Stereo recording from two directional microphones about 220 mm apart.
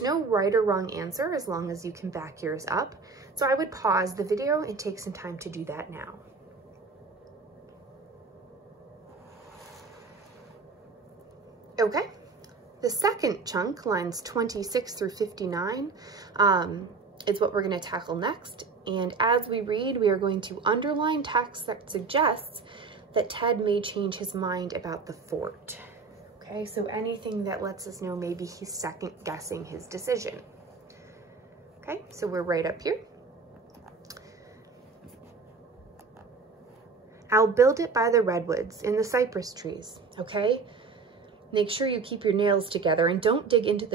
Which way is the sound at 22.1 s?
25° right (ahead or behind).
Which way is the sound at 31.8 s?
10° right (ahead or behind).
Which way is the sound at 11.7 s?
15° right (ahead or behind).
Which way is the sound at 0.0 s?
15° right (ahead or behind).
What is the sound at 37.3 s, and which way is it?
A woman's voice, 15° right (ahead or behind).